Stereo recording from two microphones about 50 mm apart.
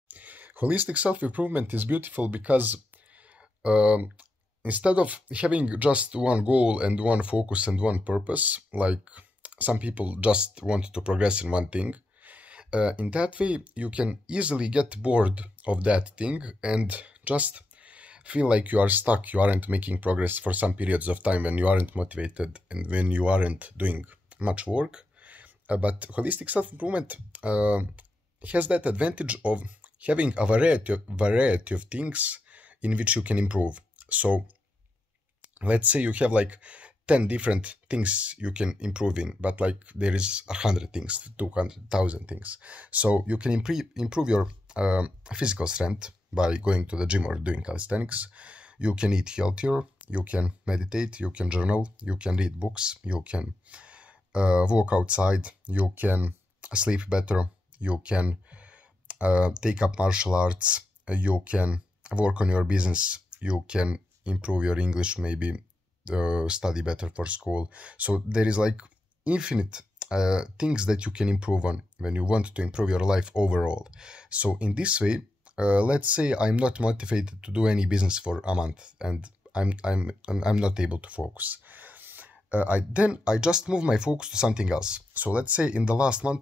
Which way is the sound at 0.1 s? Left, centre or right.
Right.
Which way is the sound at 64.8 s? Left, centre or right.
Right.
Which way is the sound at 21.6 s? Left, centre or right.
Right.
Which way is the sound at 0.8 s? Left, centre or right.
Right.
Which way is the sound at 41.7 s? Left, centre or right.
Centre.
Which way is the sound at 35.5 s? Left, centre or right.
Right.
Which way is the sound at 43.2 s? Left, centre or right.
Right.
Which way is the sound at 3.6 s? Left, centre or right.
Right.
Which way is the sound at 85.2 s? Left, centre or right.
Right.